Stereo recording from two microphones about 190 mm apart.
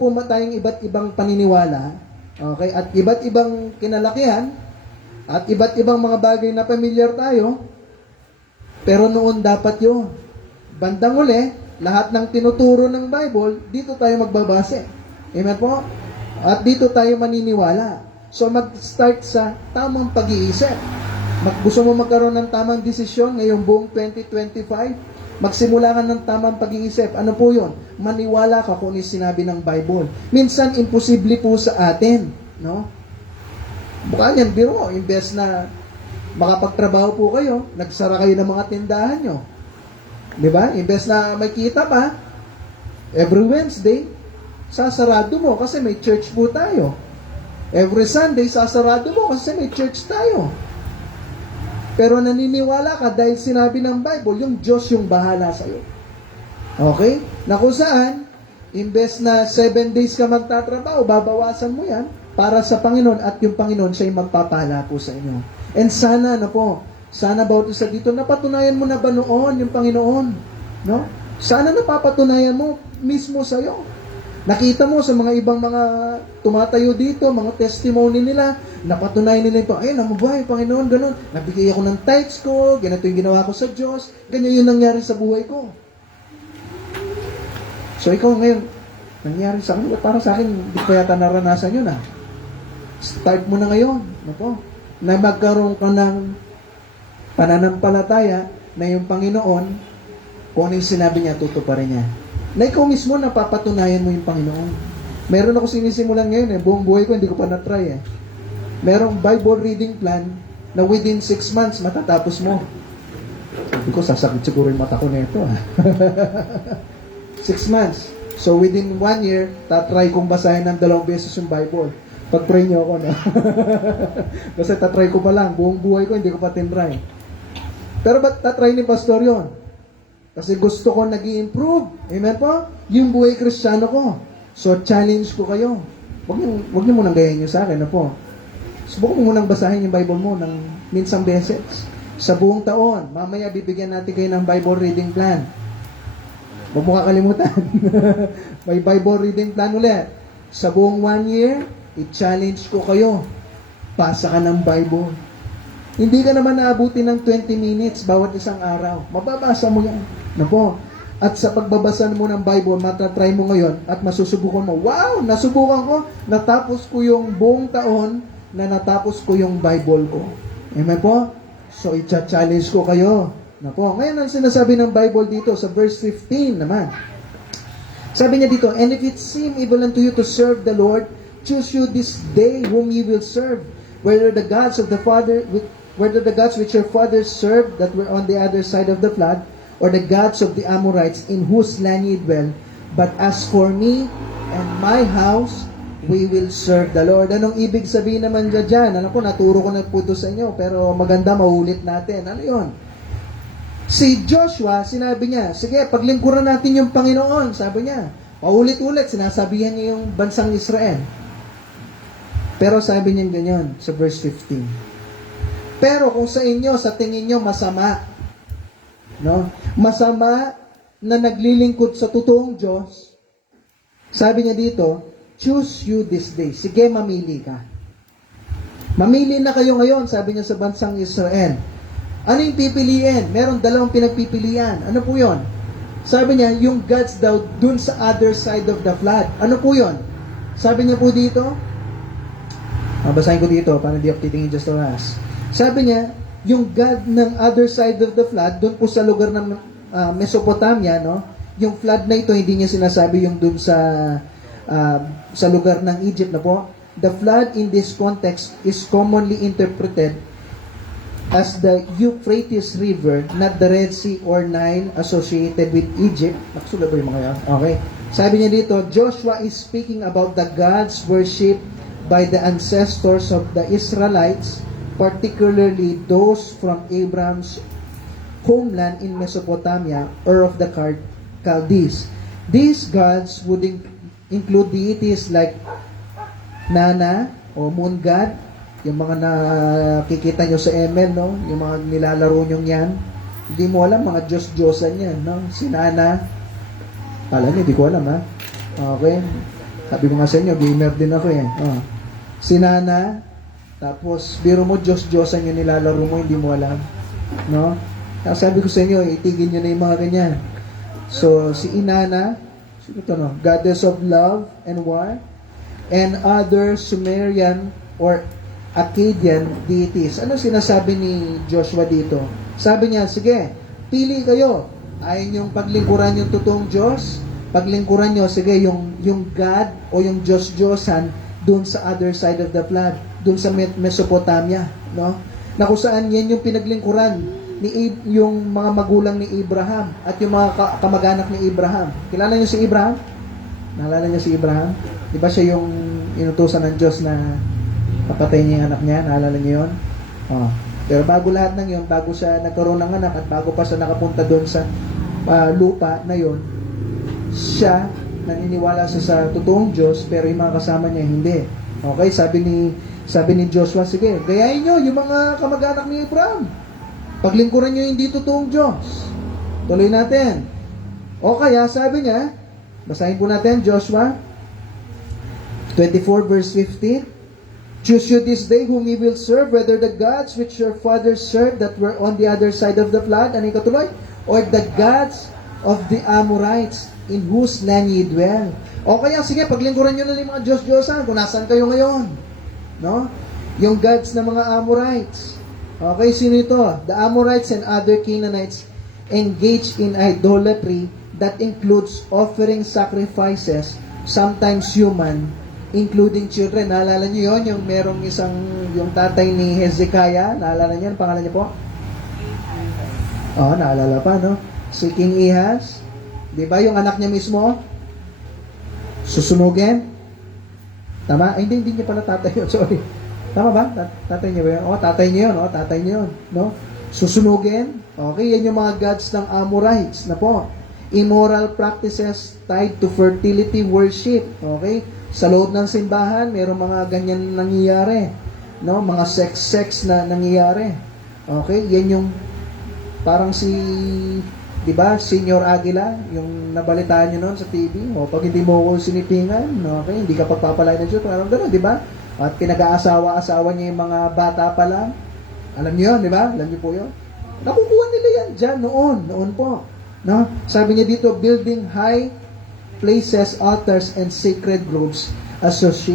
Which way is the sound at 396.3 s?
60° left (ahead or behind).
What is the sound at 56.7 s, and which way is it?
Speech, 60° left (ahead or behind).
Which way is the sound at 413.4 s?
60° left (ahead or behind).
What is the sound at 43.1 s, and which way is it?
Speech, 60° left (ahead or behind).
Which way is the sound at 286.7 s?
60° left (ahead or behind).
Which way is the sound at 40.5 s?
60° left (ahead or behind).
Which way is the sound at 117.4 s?
60° left (ahead or behind).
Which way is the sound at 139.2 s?
60° left (ahead or behind).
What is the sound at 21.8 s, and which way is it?
Speech, 60° left (ahead or behind).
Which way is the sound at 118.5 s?
40° left (ahead or behind).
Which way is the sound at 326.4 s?
60° left (ahead or behind).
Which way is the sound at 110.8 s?
60° left (ahead or behind).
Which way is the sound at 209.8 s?
60° left (ahead or behind).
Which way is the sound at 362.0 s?
60° left (ahead or behind).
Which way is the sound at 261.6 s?
55° left (ahead or behind).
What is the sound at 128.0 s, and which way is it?
Speech, 60° left (ahead or behind).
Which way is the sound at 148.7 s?
60° left (ahead or behind).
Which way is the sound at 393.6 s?
60° left (ahead or behind).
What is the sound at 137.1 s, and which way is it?
Speech, 60° left (ahead or behind).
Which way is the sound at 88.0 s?
60° left (ahead or behind).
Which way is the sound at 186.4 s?
60° left (ahead or behind).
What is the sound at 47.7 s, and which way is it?
Speech, 60° left (ahead or behind).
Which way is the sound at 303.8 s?
60° left (ahead or behind).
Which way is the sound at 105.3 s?
60° left (ahead or behind).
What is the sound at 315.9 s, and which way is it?
Speech, 60° left (ahead or behind).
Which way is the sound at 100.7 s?
55° left (ahead or behind).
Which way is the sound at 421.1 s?
60° left (ahead or behind).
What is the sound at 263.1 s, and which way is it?
Speech, 60° left (ahead or behind).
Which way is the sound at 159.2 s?
60° left (ahead or behind).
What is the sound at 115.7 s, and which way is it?
Speech, 60° left (ahead or behind).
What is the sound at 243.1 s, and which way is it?
Speech, 60° left (ahead or behind).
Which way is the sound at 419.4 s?
60° left (ahead or behind).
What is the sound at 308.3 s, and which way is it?
Speech, 60° left (ahead or behind).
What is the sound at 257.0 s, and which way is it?
Speech, 60° left (ahead or behind).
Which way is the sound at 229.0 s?
60° left (ahead or behind).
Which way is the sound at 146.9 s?
60° left (ahead or behind).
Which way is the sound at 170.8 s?
60° left (ahead or behind).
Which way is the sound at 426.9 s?
60° left (ahead or behind).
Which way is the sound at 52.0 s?
60° left (ahead or behind).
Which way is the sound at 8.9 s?
60° left (ahead or behind).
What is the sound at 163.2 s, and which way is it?
Speech, 60° left (ahead or behind).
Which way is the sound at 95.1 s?
60° left (ahead or behind).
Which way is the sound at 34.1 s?
60° left (ahead or behind).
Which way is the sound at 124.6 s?
60° left (ahead or behind).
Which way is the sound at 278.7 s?
60° left (ahead or behind).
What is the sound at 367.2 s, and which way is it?
Speech, 60° left (ahead or behind).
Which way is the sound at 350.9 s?
60° left (ahead or behind).